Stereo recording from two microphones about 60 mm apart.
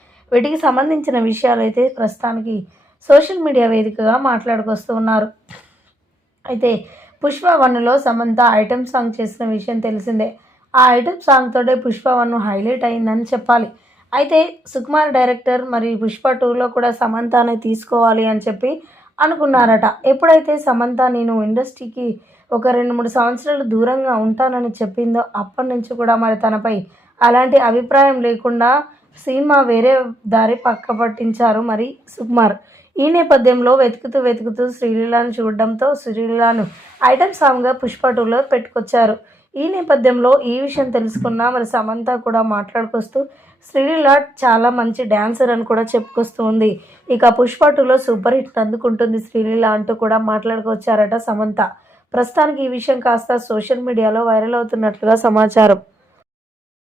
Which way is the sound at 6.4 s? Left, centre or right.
Right.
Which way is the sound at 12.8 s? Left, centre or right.
Centre.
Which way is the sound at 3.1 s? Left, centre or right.
Right.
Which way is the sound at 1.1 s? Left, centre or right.
Right.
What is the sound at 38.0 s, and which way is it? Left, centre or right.
A woman's voice, right.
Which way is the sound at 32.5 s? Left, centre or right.
Right.